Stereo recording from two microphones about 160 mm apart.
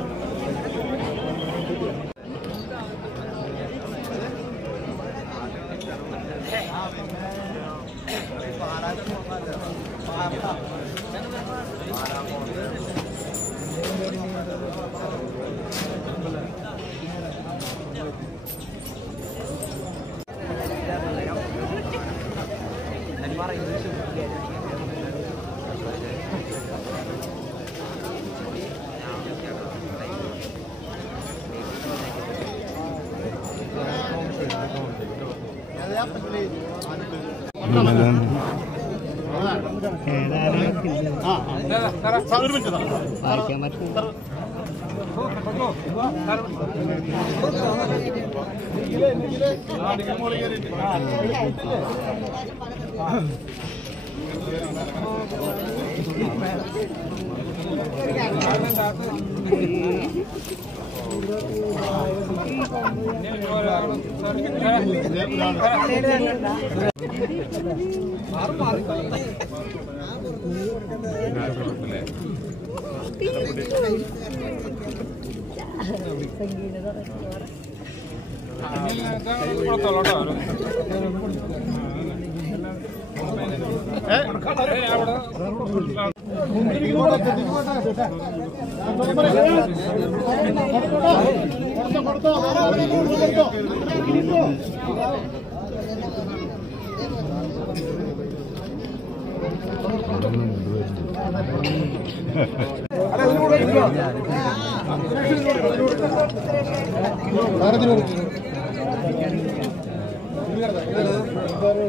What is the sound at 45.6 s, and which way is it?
Speech, 15° left (ahead or behind).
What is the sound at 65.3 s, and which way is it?
Speech, 5° left (ahead or behind).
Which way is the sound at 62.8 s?
35° left (ahead or behind).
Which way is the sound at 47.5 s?
15° left (ahead or behind).